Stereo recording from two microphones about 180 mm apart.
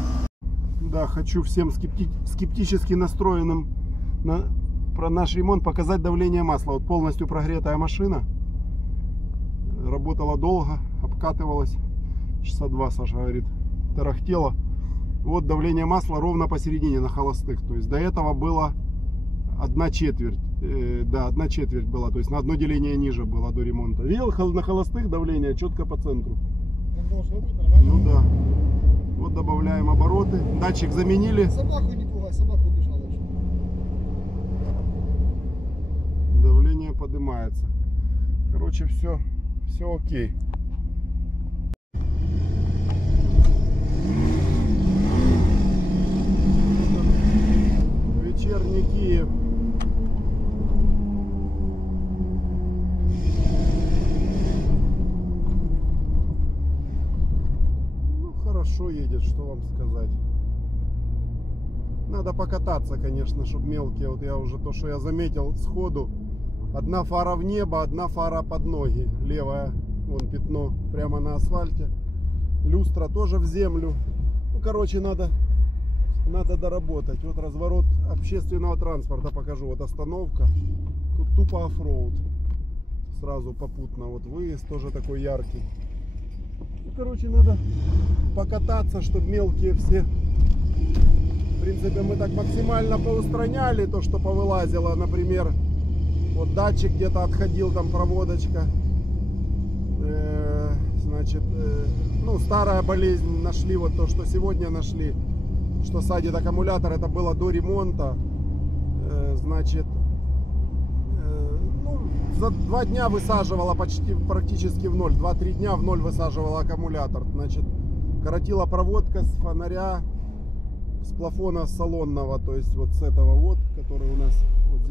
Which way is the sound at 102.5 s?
20° right (ahead or behind).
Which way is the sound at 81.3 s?
20° right (ahead or behind).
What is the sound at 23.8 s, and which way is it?
Speech, 15° right (ahead or behind).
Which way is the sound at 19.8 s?
Centre (ahead or behind).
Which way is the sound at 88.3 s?
25° right (ahead or behind).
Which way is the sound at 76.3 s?
20° right (ahead or behind).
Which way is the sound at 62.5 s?
15° right (ahead or behind).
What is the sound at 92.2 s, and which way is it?
Speech, 20° right (ahead or behind).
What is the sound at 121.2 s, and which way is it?
Speech, 15° right (ahead or behind).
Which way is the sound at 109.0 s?
15° right (ahead or behind).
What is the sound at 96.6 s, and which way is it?
Speech, 20° right (ahead or behind).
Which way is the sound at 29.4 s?
Centre (ahead or behind).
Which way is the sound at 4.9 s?
Centre (ahead or behind).